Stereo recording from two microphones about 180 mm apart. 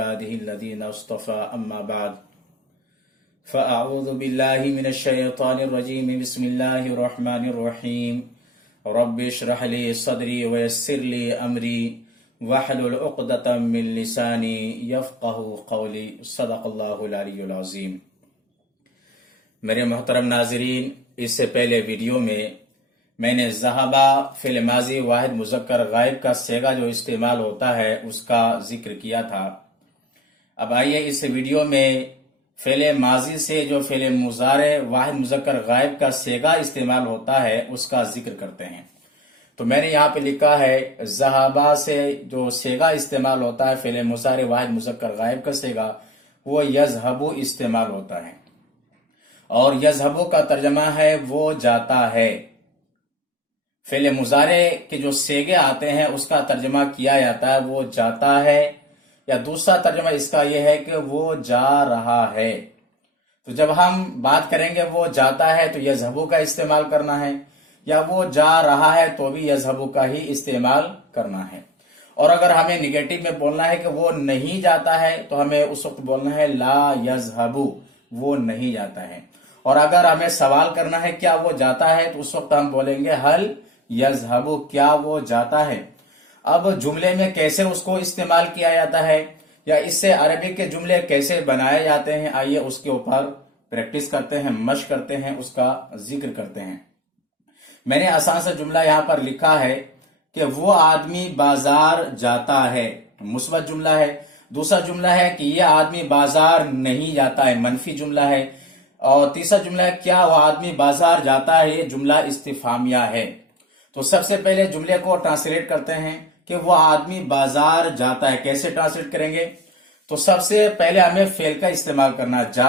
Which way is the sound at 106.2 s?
25° left (ahead or behind).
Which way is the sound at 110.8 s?
25° left (ahead or behind).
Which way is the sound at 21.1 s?
50° left (ahead or behind).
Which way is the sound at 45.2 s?
20° left (ahead or behind).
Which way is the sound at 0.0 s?
50° left (ahead or behind).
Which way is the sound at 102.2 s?
25° left (ahead or behind).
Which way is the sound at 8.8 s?
55° left (ahead or behind).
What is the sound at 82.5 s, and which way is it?
Speech, 45° left (ahead or behind).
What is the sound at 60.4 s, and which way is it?
Speech, 20° left (ahead or behind).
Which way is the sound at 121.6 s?
20° left (ahead or behind).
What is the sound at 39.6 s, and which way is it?
Speech, 45° left (ahead or behind).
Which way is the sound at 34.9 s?
50° left (ahead or behind).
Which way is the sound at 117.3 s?
25° left (ahead or behind).